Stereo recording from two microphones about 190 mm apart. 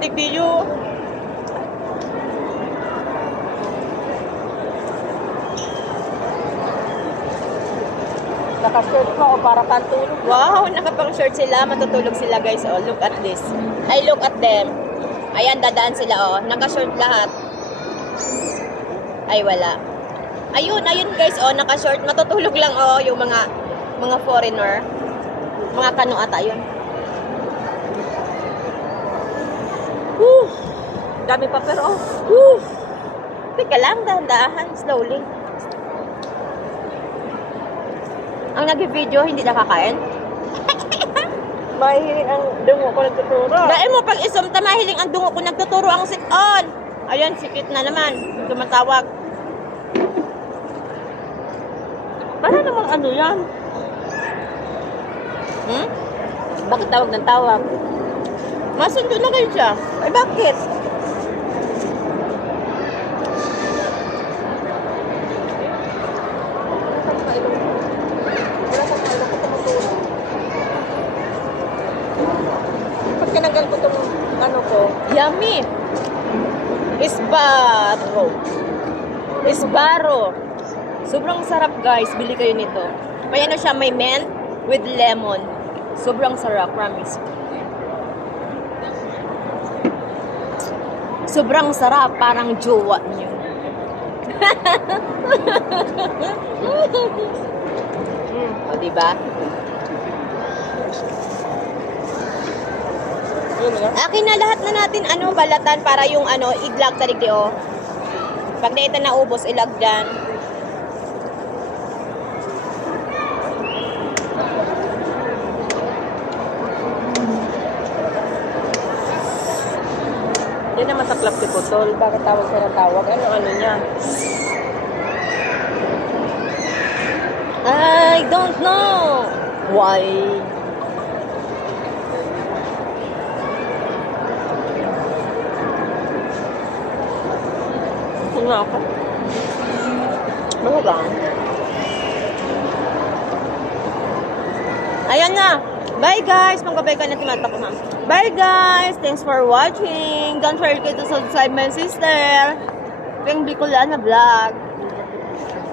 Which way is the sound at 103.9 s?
15° right (ahead or behind).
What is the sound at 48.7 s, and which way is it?
A woman's voice, 15° right (ahead or behind).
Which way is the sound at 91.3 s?
15° right (ahead or behind).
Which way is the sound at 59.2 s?
15° right (ahead or behind).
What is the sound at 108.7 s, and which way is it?
A woman's voice, 20° right (ahead or behind).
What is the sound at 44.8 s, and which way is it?
A woman's voice, 15° right (ahead or behind).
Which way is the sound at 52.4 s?
25° left (ahead or behind).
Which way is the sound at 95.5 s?
20° right (ahead or behind).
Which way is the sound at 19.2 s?
25° right (ahead or behind).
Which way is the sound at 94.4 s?
15° right (ahead or behind).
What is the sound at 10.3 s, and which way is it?
Speech, 15° right (ahead or behind).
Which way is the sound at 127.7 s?
15° right (ahead or behind).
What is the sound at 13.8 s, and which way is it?
A woman's voice, 25° right (ahead or behind).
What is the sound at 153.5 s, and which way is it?
Speech, 10° right (ahead or behind).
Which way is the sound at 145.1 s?
15° right (ahead or behind).